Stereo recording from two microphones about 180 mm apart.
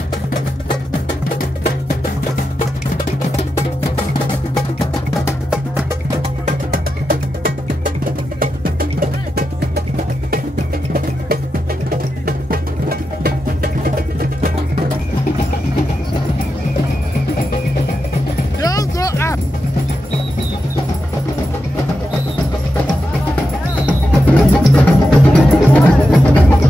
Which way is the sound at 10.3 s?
55° right (ahead or behind).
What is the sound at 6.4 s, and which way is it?
Music, 50° right (ahead or behind).